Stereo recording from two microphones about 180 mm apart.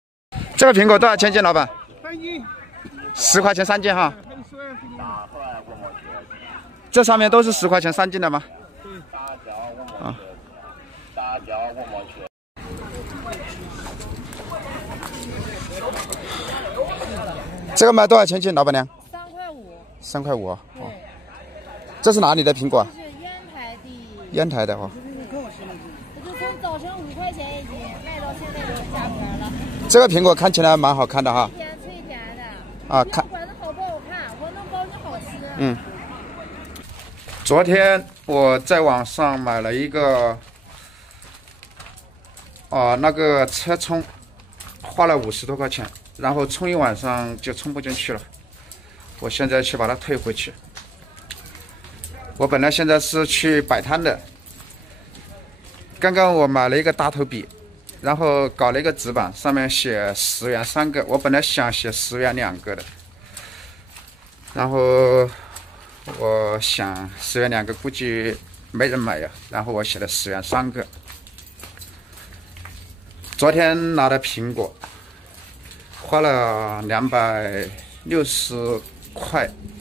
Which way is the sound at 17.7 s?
20° right (ahead or behind).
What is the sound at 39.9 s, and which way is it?
Speech, 5° right (ahead or behind).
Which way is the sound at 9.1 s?
50° right (ahead or behind).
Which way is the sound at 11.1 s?
55° right (ahead or behind).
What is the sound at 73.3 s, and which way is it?
Speech, centre (ahead or behind).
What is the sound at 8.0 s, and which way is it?
A man's voice, 20° right (ahead or behind).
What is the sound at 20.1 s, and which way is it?
Speech, 20° right (ahead or behind).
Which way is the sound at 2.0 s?
10° left (ahead or behind).